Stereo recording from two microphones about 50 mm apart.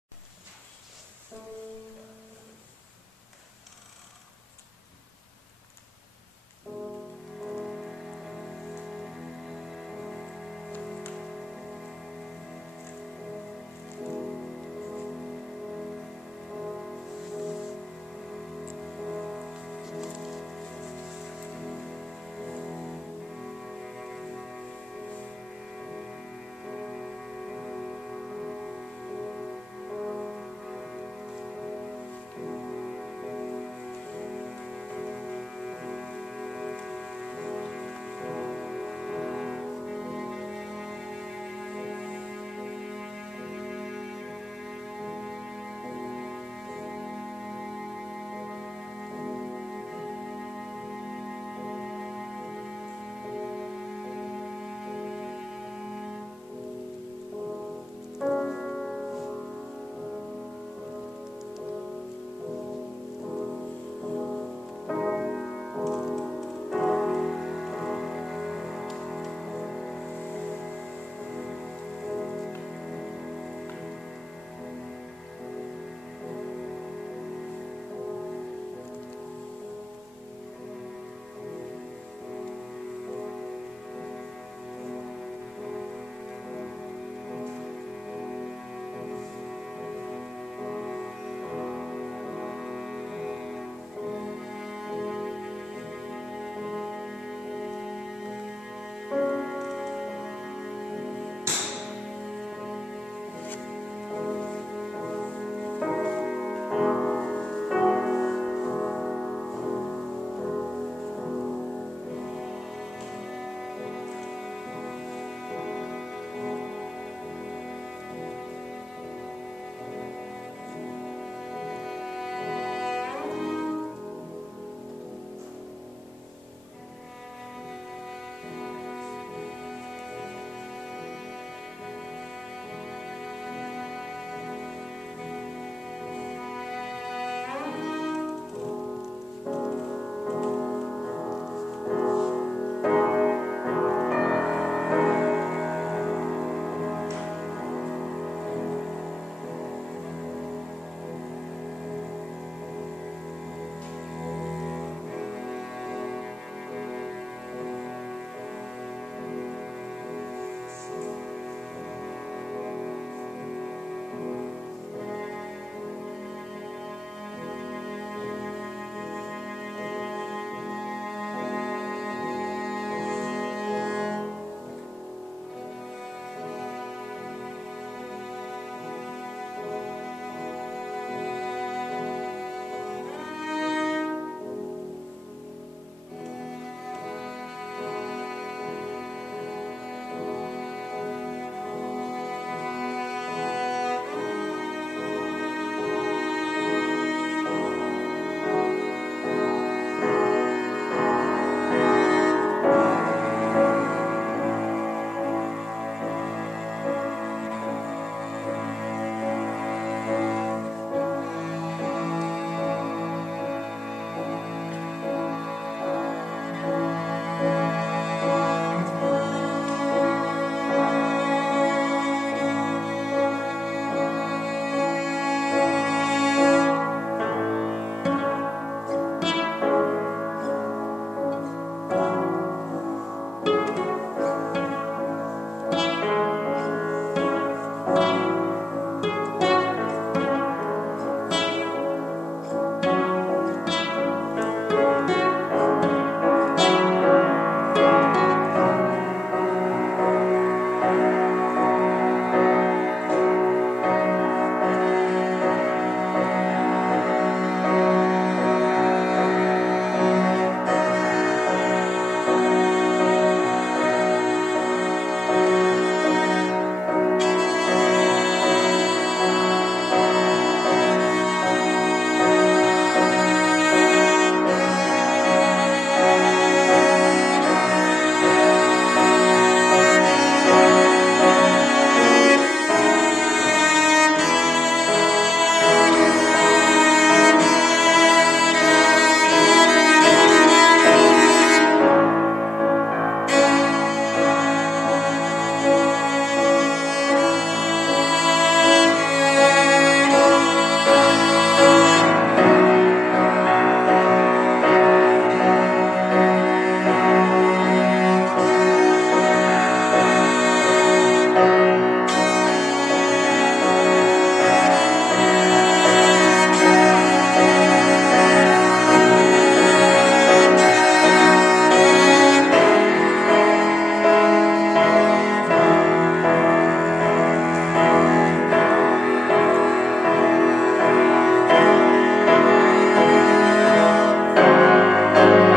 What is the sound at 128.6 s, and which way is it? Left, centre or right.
Music, centre.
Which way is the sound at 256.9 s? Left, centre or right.
Centre.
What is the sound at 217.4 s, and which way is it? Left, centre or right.
Music, centre.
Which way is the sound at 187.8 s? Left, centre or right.
Centre.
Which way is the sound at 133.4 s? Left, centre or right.
Centre.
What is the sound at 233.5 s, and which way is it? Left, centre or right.
Music, centre.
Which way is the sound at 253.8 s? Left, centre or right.
Centre.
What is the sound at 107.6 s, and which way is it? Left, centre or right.
Music, centre.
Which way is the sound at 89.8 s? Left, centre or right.
Centre.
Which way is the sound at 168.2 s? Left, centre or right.
Centre.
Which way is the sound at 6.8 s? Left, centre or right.
Centre.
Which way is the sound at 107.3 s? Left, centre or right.
Centre.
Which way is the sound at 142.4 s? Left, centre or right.
Centre.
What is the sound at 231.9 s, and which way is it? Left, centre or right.
Music, centre.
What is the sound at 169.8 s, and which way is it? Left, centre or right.
Music, centre.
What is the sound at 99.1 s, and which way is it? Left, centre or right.
Music, centre.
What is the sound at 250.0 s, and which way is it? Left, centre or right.
Music, centre.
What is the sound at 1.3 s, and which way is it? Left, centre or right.
Music, centre.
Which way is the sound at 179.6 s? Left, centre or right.
Centre.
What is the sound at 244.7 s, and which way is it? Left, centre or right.
Music, centre.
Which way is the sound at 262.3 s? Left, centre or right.
Centre.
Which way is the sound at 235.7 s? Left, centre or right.
Centre.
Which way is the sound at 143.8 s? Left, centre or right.
Centre.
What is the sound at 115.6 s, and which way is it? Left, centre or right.
Music, centre.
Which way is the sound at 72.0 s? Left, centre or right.
Centre.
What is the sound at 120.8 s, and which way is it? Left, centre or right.
Music, centre.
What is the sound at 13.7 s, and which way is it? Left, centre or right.
Music, centre.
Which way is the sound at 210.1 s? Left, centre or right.
Centre.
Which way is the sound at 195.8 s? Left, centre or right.
Centre.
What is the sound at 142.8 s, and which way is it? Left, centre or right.
Music, centre.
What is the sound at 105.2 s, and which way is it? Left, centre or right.
Music, centre.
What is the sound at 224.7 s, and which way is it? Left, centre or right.
Music, centre.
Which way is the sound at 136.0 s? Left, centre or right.
Centre.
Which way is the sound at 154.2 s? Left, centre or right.
Centre.